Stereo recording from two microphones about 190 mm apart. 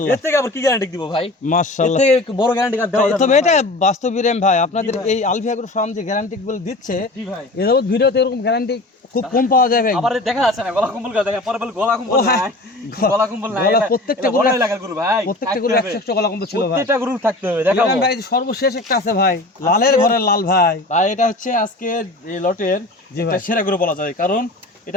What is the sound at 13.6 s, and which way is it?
Speech, 50° left (ahead or behind).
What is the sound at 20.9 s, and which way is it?
Speech, 40° left (ahead or behind).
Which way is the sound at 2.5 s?
15° left (ahead or behind).